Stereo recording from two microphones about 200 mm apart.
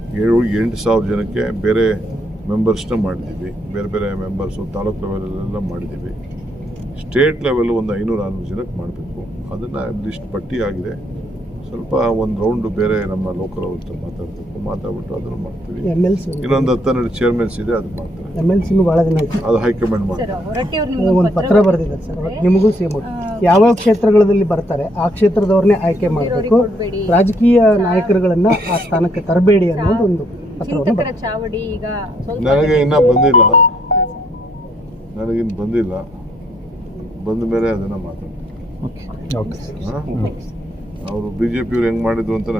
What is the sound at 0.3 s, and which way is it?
Speech, 5° right (ahead or behind).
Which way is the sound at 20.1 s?
20° right (ahead or behind).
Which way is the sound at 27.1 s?
10° left (ahead or behind).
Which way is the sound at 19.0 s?
5° right (ahead or behind).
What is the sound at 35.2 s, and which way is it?
Speech, 5° right (ahead or behind).